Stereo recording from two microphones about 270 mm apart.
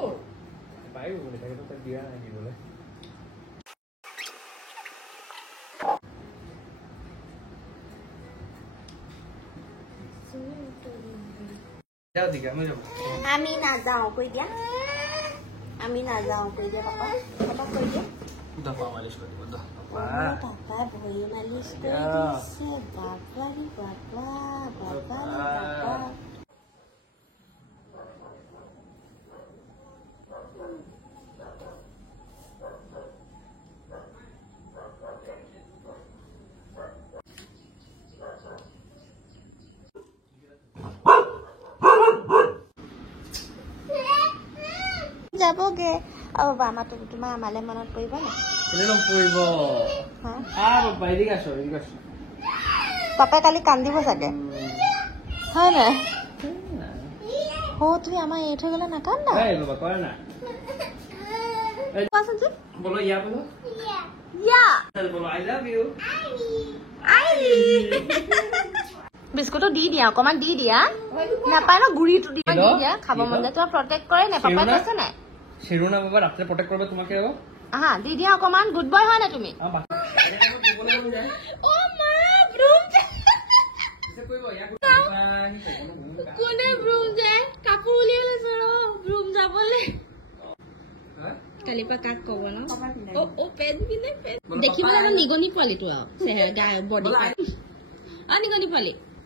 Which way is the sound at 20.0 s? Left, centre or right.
Centre.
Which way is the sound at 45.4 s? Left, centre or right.
Centre.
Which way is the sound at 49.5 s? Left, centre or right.
Right.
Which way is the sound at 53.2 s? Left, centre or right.
Centre.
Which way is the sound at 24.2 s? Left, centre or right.
Centre.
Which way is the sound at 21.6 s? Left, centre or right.
Centre.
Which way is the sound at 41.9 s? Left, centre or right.
Centre.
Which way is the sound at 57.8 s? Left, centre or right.
Centre.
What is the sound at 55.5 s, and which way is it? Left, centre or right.
A child's voice, centre.